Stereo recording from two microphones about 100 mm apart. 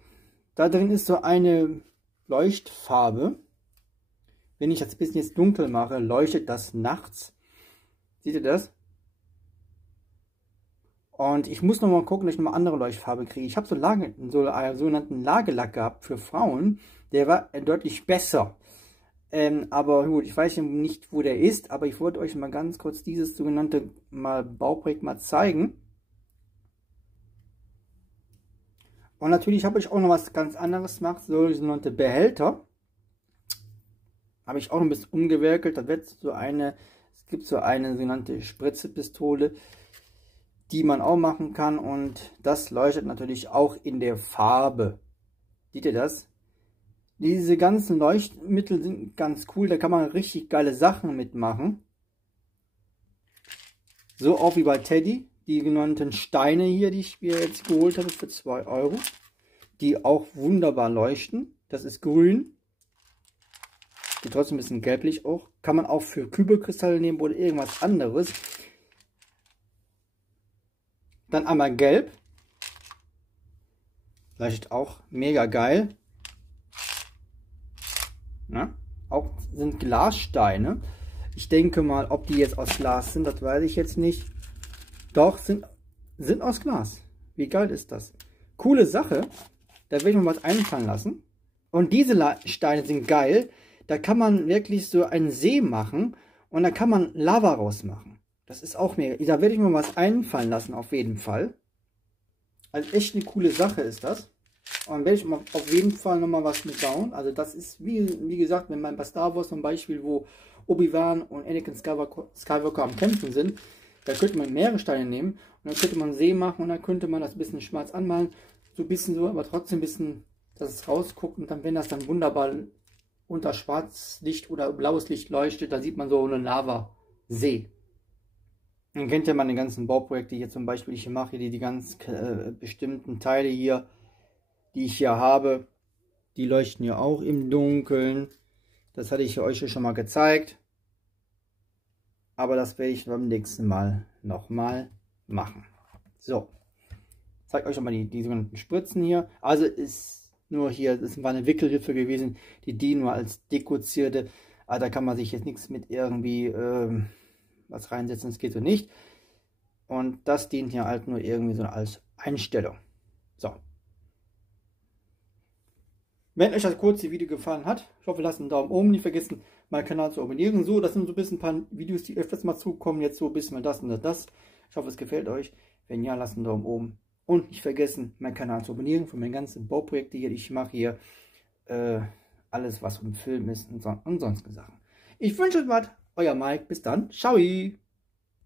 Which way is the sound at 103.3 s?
30° right (ahead or behind).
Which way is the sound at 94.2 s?
10° right (ahead or behind).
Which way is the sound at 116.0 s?
20° right (ahead or behind).